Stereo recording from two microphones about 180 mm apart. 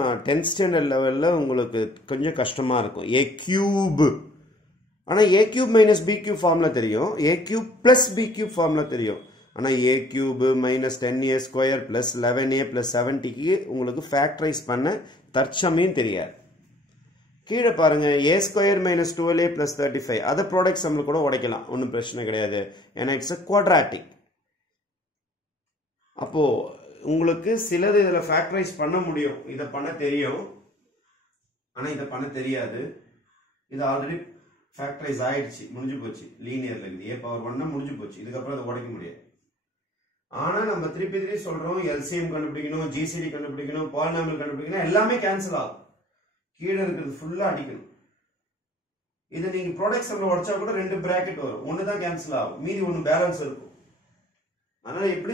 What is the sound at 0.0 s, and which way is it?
Speech, 25° left (ahead or behind).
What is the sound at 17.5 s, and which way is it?
Speech, 25° left (ahead or behind).